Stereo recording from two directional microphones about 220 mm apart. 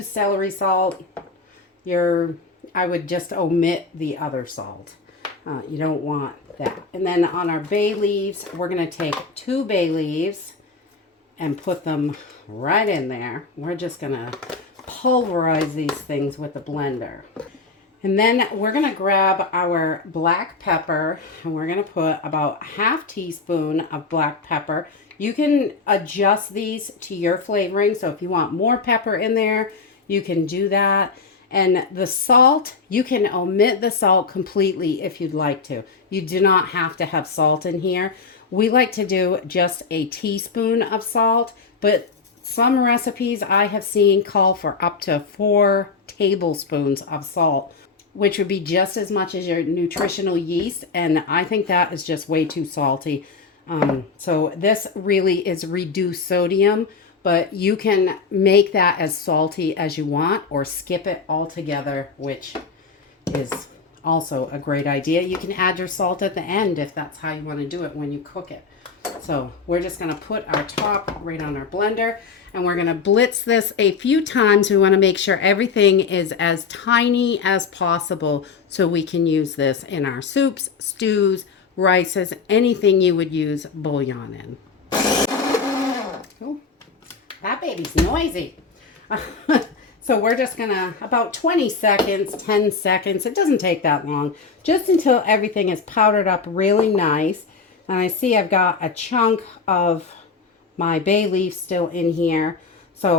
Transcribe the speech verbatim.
celery salt, you're, I would just omit the other salt. Uh, you don't want that. And then on our bay leaves, we're going to take two bay leaves and put them right in there. We're just going to pulverize these things with a blender. And then we're going to grab our black pepper, and we're going to put about half teaspoon of black pepper. You can adjust these to your flavoring. So if you want more pepper in there, you can do that. And the salt, you can omit the salt completely if you'd like to. You do not have to have salt in here. We like to do just a teaspoon of salt, but some recipes I have seen call for up to four tablespoons of salt, which would be just as much as your nutritional yeast. And I think that is just way too salty. Um, so this really is reduced sodium. But you can make that as salty as you want or skip it altogether, which is also a great idea. You can add your salt at the end if that's how you want to do it when you cook it. So we're just going to put our top right on our blender, and we're going to blitz this a few times. We want to make sure everything is as tiny as possible so we can use this in our soups, stews, rices, anything you would use bouillon in. That baby's noisy. So we're just gonna, about twenty seconds, ten seconds, it doesn't take that long, just until everything is powdered up really nice. And I see I've got a chunk of my bay leaf still in here. So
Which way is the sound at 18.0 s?
40° left (ahead or behind).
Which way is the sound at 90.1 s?
40° left (ahead or behind).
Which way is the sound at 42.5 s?
45° left (ahead or behind).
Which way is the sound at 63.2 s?
15° left (ahead or behind).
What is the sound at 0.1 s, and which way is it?
Speech, 35° left (ahead or behind).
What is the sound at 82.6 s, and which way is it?
Speech, 55° left (ahead or behind).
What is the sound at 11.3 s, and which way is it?
Speech, 35° left (ahead or behind).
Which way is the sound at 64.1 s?
40° left (ahead or behind).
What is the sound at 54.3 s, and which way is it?
Speech, 40° left (ahead or behind).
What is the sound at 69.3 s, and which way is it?
Speech, 40° left (ahead or behind).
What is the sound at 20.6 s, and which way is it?
Speech, 40° left (ahead or behind).